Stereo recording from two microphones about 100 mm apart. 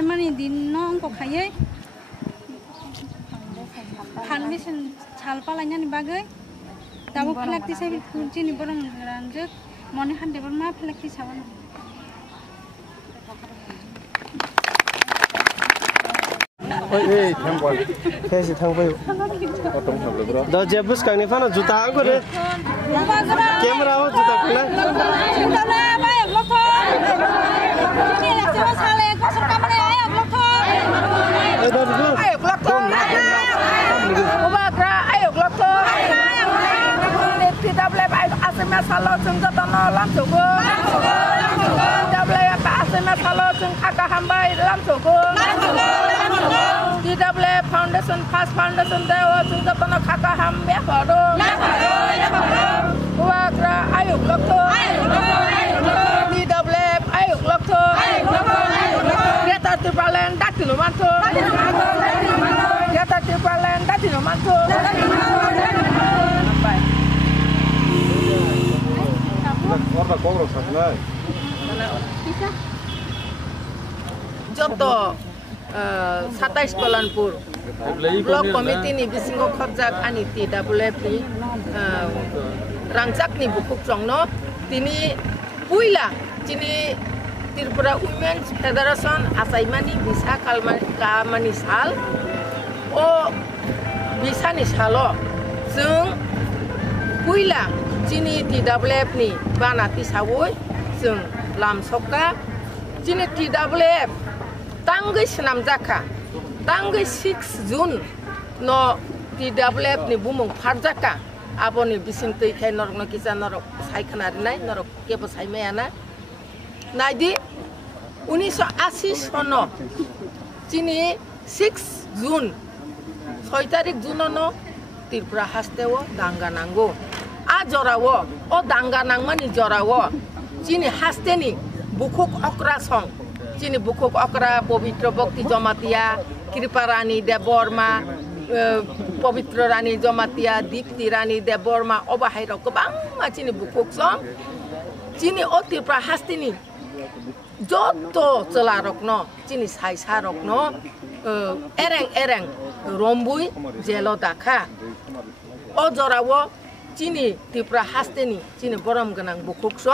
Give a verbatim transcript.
माने दिन अंक खायै फानबेसेन सालपा लायनानै बागै दाबो फेलाक्ति साबि जोंनि बर' रानजों मने हान्देबर मा फेलाक्ति साबोन ओइ थांबाय कैसे थांबाय अटम थांबाय ब्रो द जेबुस कांनि फाना जुता आगरे कैमरा हो जुता कला जुता ले भाई अगलख नि लासेवा साले कसर कामने आय अगलख ए दरजु आय अगलख ओबा ग्रा आय अगलख नेति दाबले भाई आसेमा सालो जों जतन लामजोगो दाबले आसेमा सालो जों आगा हामबाय लामजोगो D W Foundation Fast Foundation dewa chúng ta tao khá cả ham bé vào đâu qua ra ai ủng lộc thôi D W ai ủng lộc thôi dia tak terpalan dah tu loman thôi dia tak terpalan dah tu loman thôi apa orang kau sana bisa contoh সাতাইশ Kalyanpur block কমিটিনি বিসিঙ্গ খরজাক আনি T double F नि রাংজাকনি বুকুক চংনো তিনি পুইলা যিনি Tripura women's federation আসাইমানি বিসা কামানি সাল ও বিসানি সালো जों পুইলা যিনি T double F नि বানাতি সাবই जों লাম সকা যিনি T double F Tanggai senam jaka, tanggai six June no T W F ni bumung farjaka, apa ni bising tei kai norok no kisah norok sai kenari nai norok kepo sai meana, nadi unisho asis sono, cini six June, soy tarik June no Tripura hastewo dangga nanggo, a jorawo, o dangga nangmani jorawo, cini haste ni bukuk okra song. Cini bukuk okra Pavitra Bhakti Jamatia, Kripa Rani Deborma, Pavitra Rani Jamatia, Dipti Rani Deborma, obahai rok kebang cini bukuk song, cini o Tripura hastini, joto celarok no, cini sai sarok no, ereng ereng rombui jelo daka, o jorawo cini Tripura hastini, cini borom genang bukuk song.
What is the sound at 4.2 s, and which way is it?
A woman's voice, centre (ahead or behind).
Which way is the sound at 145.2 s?
5° right (ahead or behind).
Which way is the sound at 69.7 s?
45° right (ahead or behind).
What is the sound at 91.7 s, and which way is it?
Speech, centre (ahead or behind).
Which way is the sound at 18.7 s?
50° left (ahead or behind).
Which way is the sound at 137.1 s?
Centre (ahead or behind).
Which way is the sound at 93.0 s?
Centre (ahead or behind).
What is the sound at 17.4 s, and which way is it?
Speech, centre (ahead or behind).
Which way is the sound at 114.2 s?
Centre (ahead or behind).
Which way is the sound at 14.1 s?
10° left (ahead or behind).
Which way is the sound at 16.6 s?
5° right (ahead or behind).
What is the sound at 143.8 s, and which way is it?
Speech, 15° right (ahead or behind).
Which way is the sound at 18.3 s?
35° left (ahead or behind).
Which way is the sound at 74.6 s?
Centre (ahead or behind).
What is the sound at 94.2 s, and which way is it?
Speech, centre (ahead or behind).